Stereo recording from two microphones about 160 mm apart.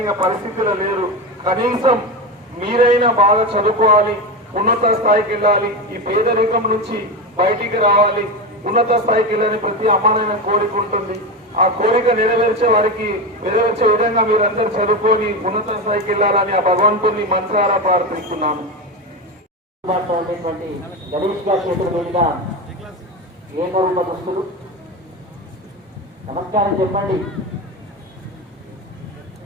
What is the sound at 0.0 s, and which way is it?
A man's voice, 25° right (ahead or behind).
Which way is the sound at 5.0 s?
70° right (ahead or behind).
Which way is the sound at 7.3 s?
40° right (ahead or behind).